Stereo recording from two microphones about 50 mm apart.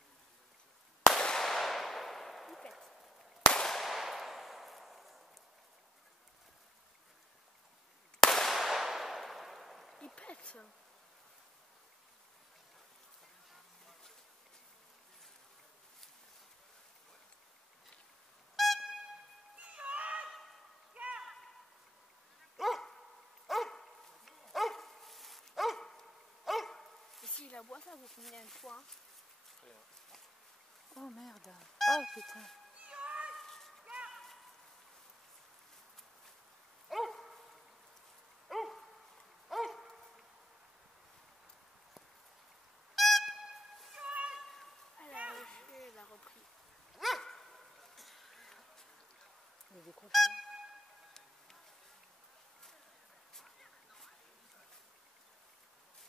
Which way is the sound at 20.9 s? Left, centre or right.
Right.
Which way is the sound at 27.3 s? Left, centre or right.
Left.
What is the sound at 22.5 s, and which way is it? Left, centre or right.
Dog, centre.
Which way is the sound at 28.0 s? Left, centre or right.
Centre.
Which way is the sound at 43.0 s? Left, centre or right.
Centre.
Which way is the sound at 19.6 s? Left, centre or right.
Right.